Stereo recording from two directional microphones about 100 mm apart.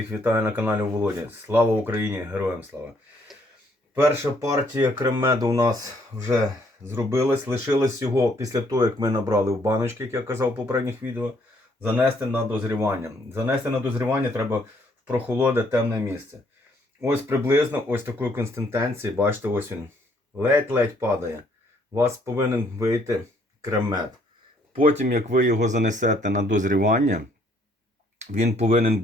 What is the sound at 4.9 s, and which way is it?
Speech, 40° right (ahead or behind).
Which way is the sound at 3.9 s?
25° right (ahead or behind).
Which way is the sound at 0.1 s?
20° right (ahead or behind).